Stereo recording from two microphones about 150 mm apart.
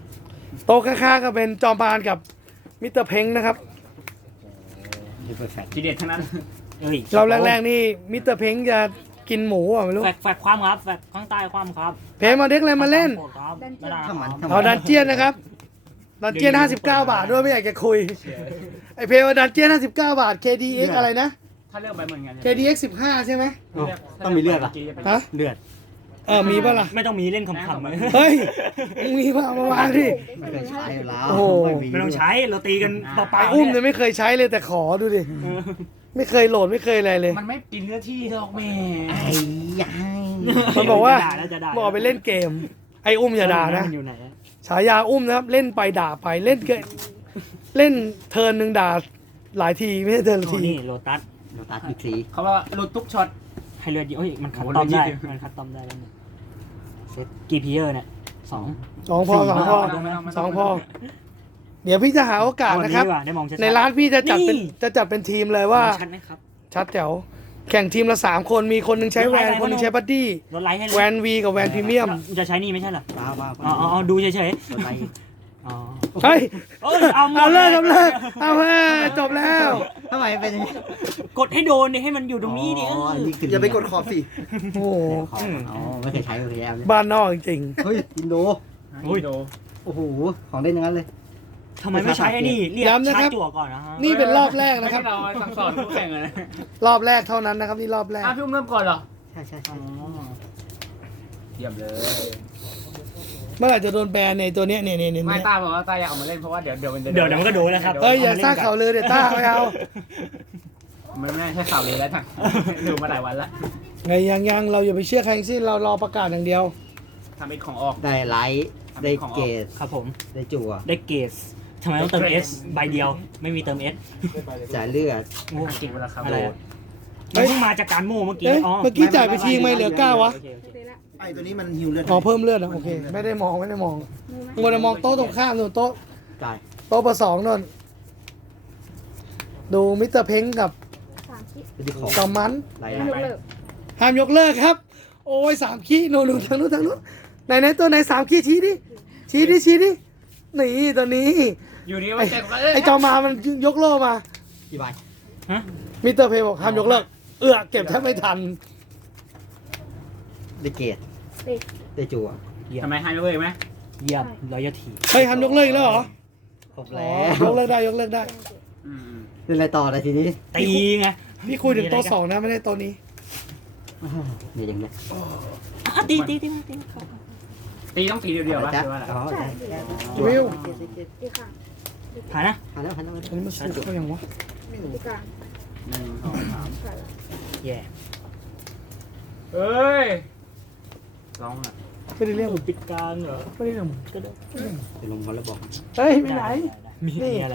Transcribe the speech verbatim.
โต๊ะข้างๆก็เป็นจอมพานกับมิสเตอร์เพ้งนะครับทีเด็ดทั้งนั้นเราแรกๆนี่มิสเตอร์เพ้งจะกินหมูอ่ะไม่รู้แฝกแฝกความครับแฝกข้างใต้ความครับเพมาเด็กอะไรมาเล่นเอาดันเจียนนะครับดันเจียนห้าสิบเก้าบาทด้วยไม่อยากจะคุยไอเพมาดันเจียนห้าสิบเก้าบาท เค ดี เอ็กซ์ อะไรนะถ้าเลือกไปเหมือนกัน เค ดี เอ็กซ์ สิบห้าใช่ไหมต้องมีเลือดอ่ะฮะเลือดเออมีป่ะล่ะไม่ต้องมีเล่นขำๆเลยเฮ้ยมีป่ะมาวางดิไม่เคยใช้แล้วโอ้ไม่ต้องใช้เราตีกันต่อไปอุ้มเนี่ยไม่เคยใช้เลยแต่ขอดูดิไม่เคยโหลดไม่เคยอะไรเลยมันไม่กินเนื้อที่หรอกแม่ไอ้ยังมันบอกว่าบอกไปเล่นเกมไอ้อุ้มอย่าด่านะฉายาอุ้มนะครับเล่นไปด่าไปเล่นเกมเล่นเทิร์นหนึ่งด่าหลายทีไม่ใช่เทิร์นทีนี่โลตัสโลตัสอีกทีเขาว่าหลุดทุกช็อตให้เรือดีโอ้ยมันคัดตอมได้มันคัดตอมได้แล้วเนี่ยเซตกี่พีเออร์เนี่ยสองสองพอสองพอสองพอเดี๋ยวพี่จะหาโอกาสนะครับในร้านพี่จะจัดเป็นจะจัดเป็นทีมเลยว่าชัดไหมครับชัดแจ๋วแข่งทีมละสามคนมีคนนึงใช้แวนคนนึงใช้บัดดี้แวนวีกับแวนพรีเมียมจะใช้นี่ไม่ใช่หรออ๋อดูเฉยๆอ๋อเฮ้ยเอาเลิกเอาเลิกเอาเฮ้ยจบแล้วทำไมเป็นกดให้โดนเนี่ยให้มันอยู่ตรงนี้เนี่ยอย่าไปกดขอบสิโอ้โหไม่เคยใช้เลยบ้านนอกจริงเฮ้ยอินโดโอ้โหของเล่นอย่างนั้นเลยทำไมไม่ใช้ไอ้นี่เรียกชาร์จจั่วก่อนนะฮะนี่เป็นรอบแรกนะครับเราสั่งสอนผู้แข่งเลยรอบแรกเท่านั้นนะครับนี่รอบแรกอ่ะพี่อุ้มเริ่มก่อนเหรอใช่ใช่ใช่เทียมเลยเมื่อไหร่จะโดนแบนในตัวนี้เนี่ยเนี่ยเนี่ยไม่ต้าบอกว่าต้าอยากเอามาเล่นเพราะว่าเดี๋ยวเดี๋ยวมันจะเดี๋ยวเดี๋ยวมันก็โดนแล้วครับเอ้ยอย่าสร้างข่าวเลยเดี๋ยวต้าไม่เอามันไม่ใช่ข่าวเลยแล้วทั้งดูมาหลายวันแล้วไงยังยังเราอย่าไปเชื่อใครทั้งสิ้นเรารอประกาศอย่างเดียวทำเป็นของออกได้ไลท์ได้เกสครับผมได้จั่วได้เกสทำไมต้องเติม S ใบเดียวไม่มีเติม S จ่ายเลือดโง่จริงเวลาครับอะไรเพิ่งมาจากการโม่เมื่อกี้อ๋อเมื่อกี้จ่ายไปทีไม่เหลือเก้าวะไอตัวนี้มันฮิวเลือดอ๋อเพิ่มเลือดนะโอเคไม่ได้มองไม่ได้มองมัวแต่มองโต๊ะตรงข้ามนู่นโต๊ะโต๊ะประสองนู่นดูมิสเตอร์เพ้งกับจอมมันห้ามยกเลิกครับโอ้ยสามขี้โน่นทางนู้นทางนู้นไหนไหนตัวไหนสามขี้ชี้ดิชี้ดิชี้ดินี่ตัวนี้อยู่นี่ว่าไอจอมามันยกโล่มากี่ใบฮะมิสเตอร์เพย์บอกห้ามยกเลิกเอื้อเก็บแทบไม่ทันได้เกตได้จั่วทำไมห้ามยกเลิกไหมเยี่ยมร้อยยทีเฮ้ยห้ามยกเลิกแล้วเหรอครบแล้วยกเลิกได้ยกเลิกได้เป็นอะไรต่อเลยทีนี้ตีไงพี่คุยถึงโต๊ะสองนะไม่ได้โต๊ะนี้นี่ยังไงตีตีตีตีตีต้องตีเดียวๆป่ะวิวผ่านนะผ่านแล้วผ่านแล้วอันนี้มันสุดเขาอย่างวะหนึ่งสองสามแย่เอ้ยสองอ่ะไม่ได้เรียกผมปิดกลางเหรอไม่ได้เรียกผมก็ได้ไปลงบอลแล้วบอกเฮ้ยไปไหนนี่อะไร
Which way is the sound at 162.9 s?
20° right (ahead or behind).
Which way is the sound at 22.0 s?
90° right.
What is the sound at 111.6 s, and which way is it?
A man's voice, 40° right (ahead or behind).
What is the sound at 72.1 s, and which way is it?
Speech, 45° right (ahead or behind).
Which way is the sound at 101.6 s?
25° right (ahead or behind).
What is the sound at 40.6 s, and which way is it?
A woman's voice, 35° right (ahead or behind).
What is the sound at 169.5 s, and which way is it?
Speech, 40° left (ahead or behind).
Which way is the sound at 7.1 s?
10° right (ahead or behind).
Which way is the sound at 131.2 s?
90° left.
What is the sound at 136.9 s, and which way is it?
Speech, 25° right (ahead or behind).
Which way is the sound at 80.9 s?
40° right (ahead or behind).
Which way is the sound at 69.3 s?
45° right (ahead or behind).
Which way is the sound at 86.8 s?
15° left (ahead or behind).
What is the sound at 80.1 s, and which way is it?
Speech, 40° left (ahead or behind).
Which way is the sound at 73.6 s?
45° right (ahead or behind).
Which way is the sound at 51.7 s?
40° left (ahead or behind).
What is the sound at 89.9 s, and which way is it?
Speech, 35° left (ahead or behind).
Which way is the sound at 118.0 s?
40° left (ahead or behind).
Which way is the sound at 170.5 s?
45° right (ahead or behind).